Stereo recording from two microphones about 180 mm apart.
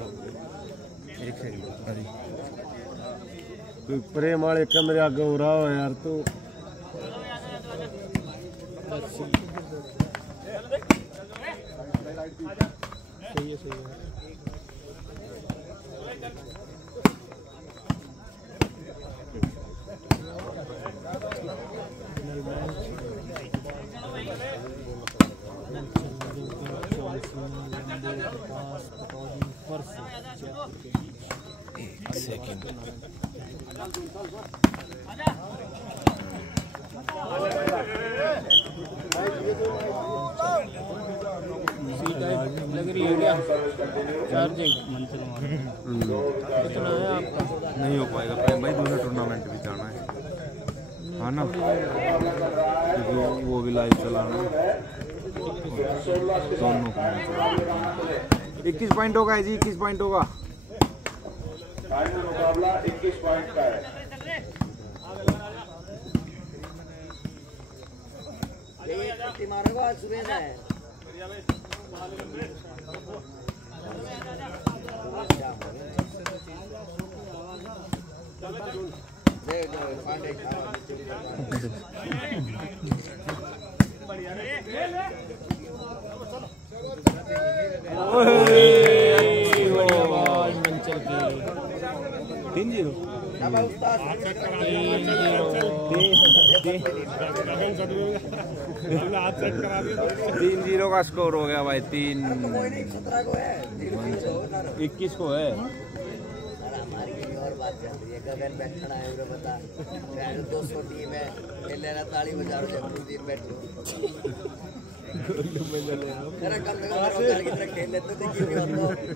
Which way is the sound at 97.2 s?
45° right (ahead or behind).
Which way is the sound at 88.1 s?
15° right (ahead or behind).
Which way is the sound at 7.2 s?
Centre (ahead or behind).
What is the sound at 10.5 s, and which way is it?
Basketball bounce, 20° right (ahead or behind).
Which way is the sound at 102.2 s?
50° left (ahead or behind).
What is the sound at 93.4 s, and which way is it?
Bird, 55° left (ahead or behind).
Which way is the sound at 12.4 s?
10° right (ahead or behind).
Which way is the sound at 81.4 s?
Centre (ahead or behind).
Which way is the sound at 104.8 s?
5° left (ahead or behind).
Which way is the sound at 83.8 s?
10° left (ahead or behind).